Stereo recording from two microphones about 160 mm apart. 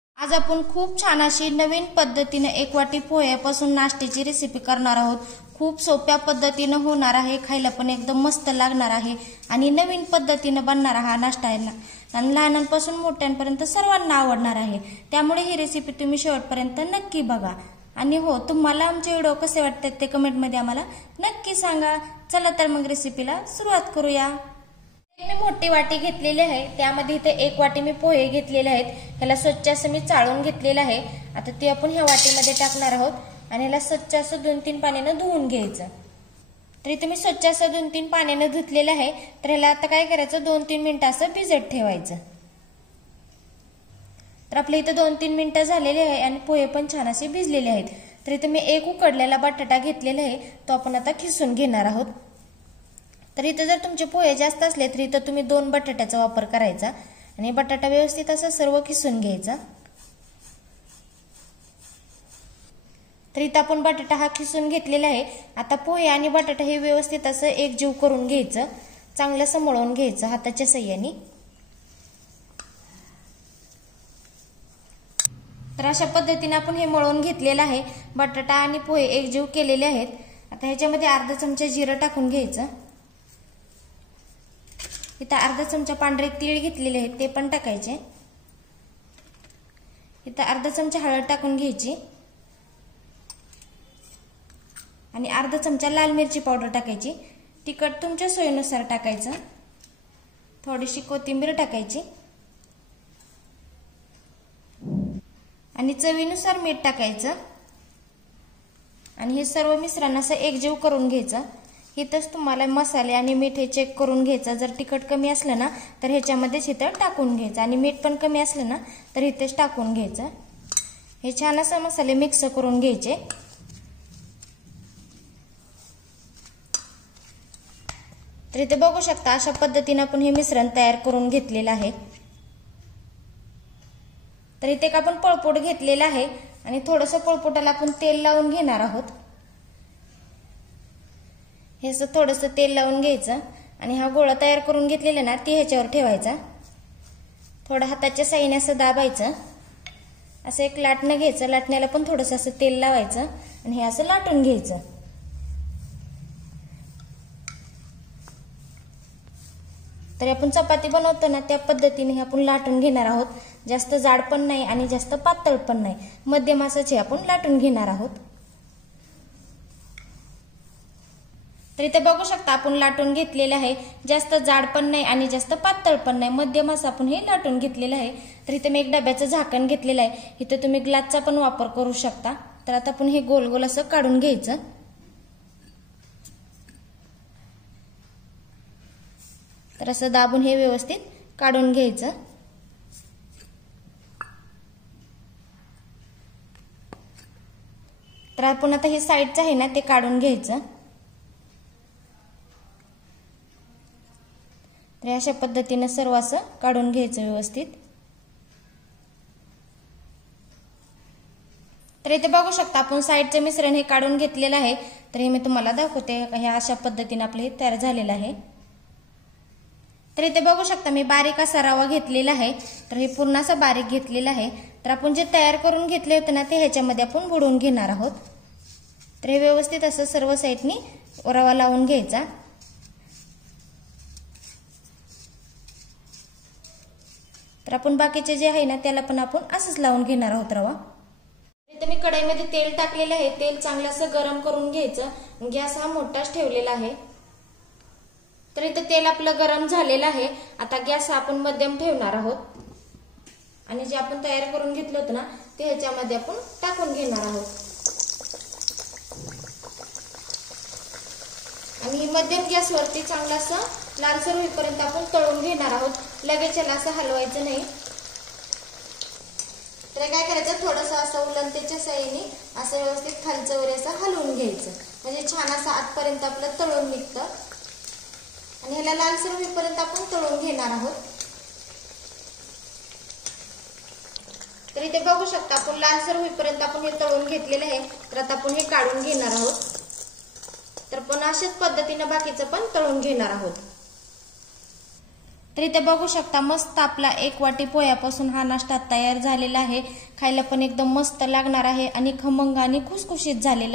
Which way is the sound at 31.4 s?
50° left (ahead or behind).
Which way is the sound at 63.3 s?
50° left (ahead or behind).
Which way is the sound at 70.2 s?
50° left (ahead or behind).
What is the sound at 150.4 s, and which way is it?
A woman's voice, 55° left (ahead or behind).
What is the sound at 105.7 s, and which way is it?
A woman's voice, 50° left (ahead or behind).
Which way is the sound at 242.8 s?
45° right (ahead or behind).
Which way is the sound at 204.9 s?
40° left (ahead or behind).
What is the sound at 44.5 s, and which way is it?
A woman's voice, 55° left (ahead or behind).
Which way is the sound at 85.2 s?
60° left (ahead or behind).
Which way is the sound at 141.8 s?
50° left (ahead or behind).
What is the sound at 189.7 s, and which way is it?
A woman's voice, 50° left (ahead or behind).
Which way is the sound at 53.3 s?
55° left (ahead or behind).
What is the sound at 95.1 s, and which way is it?
A woman's voice, 55° left (ahead or behind).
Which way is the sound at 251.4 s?
30° right (ahead or behind).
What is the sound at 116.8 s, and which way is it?
A woman's voice, 55° left (ahead or behind).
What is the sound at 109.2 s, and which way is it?
A woman's voice, 60° left (ahead or behind).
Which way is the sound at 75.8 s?
50° left (ahead or behind).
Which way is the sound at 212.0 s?
45° left (ahead or behind).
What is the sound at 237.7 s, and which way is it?
A woman's voice, 50° left (ahead or behind).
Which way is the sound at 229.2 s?
50° left (ahead or behind).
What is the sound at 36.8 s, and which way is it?
A woman's voice, 55° left (ahead or behind).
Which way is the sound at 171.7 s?
45° left (ahead or behind).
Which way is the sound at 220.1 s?
55° left (ahead or behind).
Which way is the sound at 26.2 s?
50° left (ahead or behind).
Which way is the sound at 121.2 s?
50° left (ahead or behind).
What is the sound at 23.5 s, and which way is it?
A woman's voice, 50° left (ahead or behind).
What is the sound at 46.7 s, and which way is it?
A woman's voice, 55° left (ahead or behind).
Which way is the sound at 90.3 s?
55° left (ahead or behind).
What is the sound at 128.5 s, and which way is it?
A woman's voice, 45° left (ahead or behind).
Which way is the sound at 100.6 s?
55° left (ahead or behind).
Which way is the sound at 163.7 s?
40° left (ahead or behind).